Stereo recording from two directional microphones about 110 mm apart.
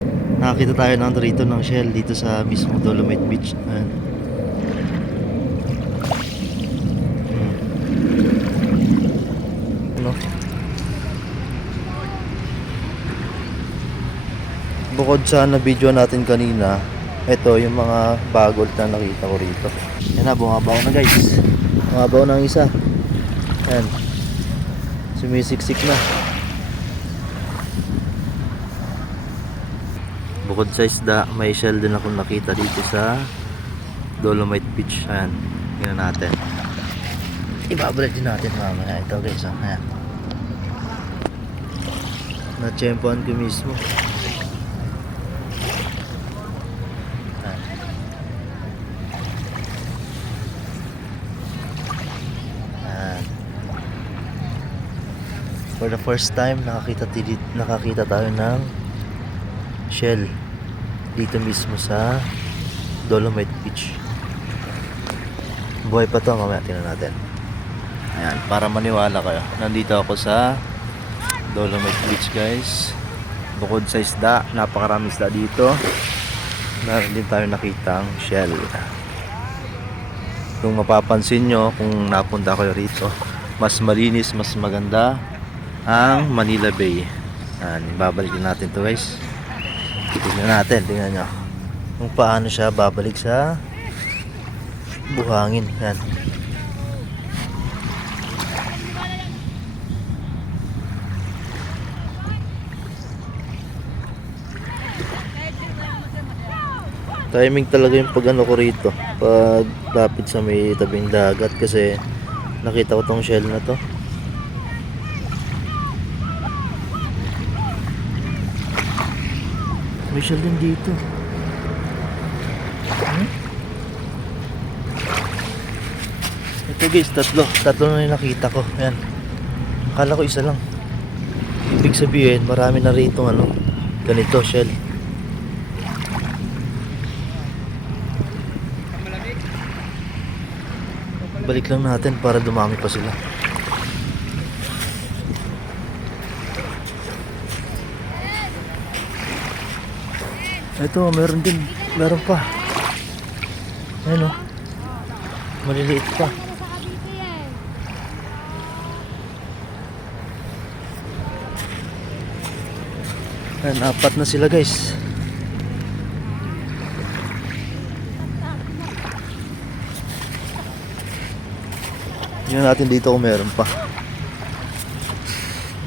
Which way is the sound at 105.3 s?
55° right (ahead or behind).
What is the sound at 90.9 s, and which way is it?
Speech, centre (ahead or behind).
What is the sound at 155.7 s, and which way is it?
Speech, centre (ahead or behind).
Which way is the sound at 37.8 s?
10° right (ahead or behind).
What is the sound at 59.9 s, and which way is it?
Speech, 15° right (ahead or behind).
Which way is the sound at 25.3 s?
Centre (ahead or behind).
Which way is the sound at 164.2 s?
Centre (ahead or behind).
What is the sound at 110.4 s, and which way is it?
Speech, 15° right (ahead or behind).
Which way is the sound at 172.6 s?
30° left (ahead or behind).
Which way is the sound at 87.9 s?
10° right (ahead or behind).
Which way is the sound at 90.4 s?
10° right (ahead or behind).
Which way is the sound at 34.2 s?
15° right (ahead or behind).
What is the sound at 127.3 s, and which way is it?
Speech, centre (ahead or behind).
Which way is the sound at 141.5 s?
5° right (ahead or behind).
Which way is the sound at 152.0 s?
5° left (ahead or behind).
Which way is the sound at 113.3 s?
20° right (ahead or behind).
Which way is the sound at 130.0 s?
5° left (ahead or behind).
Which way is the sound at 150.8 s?
15° left (ahead or behind).